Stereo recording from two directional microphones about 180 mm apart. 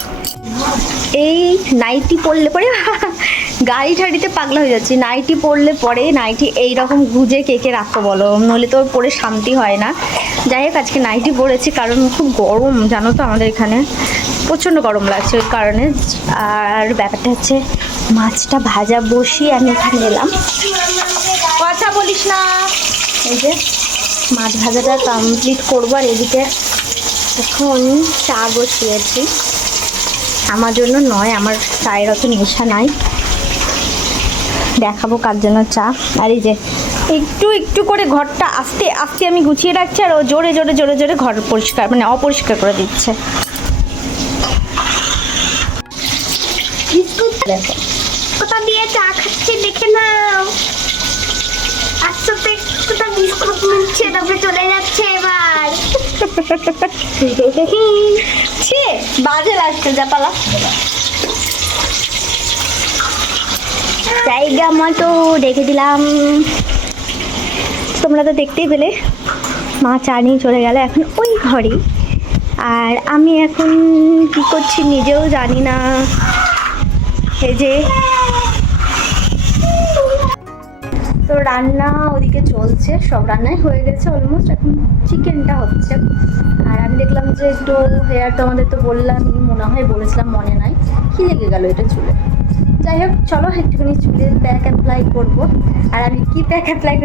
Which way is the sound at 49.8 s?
20° left (ahead or behind).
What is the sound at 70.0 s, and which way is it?
A child's voice, 5° left (ahead or behind).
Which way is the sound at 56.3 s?
10° left (ahead or behind).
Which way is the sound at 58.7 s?
35° left (ahead or behind).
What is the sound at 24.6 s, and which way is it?
Speech, centre (ahead or behind).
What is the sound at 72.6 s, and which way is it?
A child's voice, centre (ahead or behind).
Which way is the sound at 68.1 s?
5° left (ahead or behind).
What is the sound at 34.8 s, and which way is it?
Speech, 10° left (ahead or behind).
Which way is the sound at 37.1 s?
10° left (ahead or behind).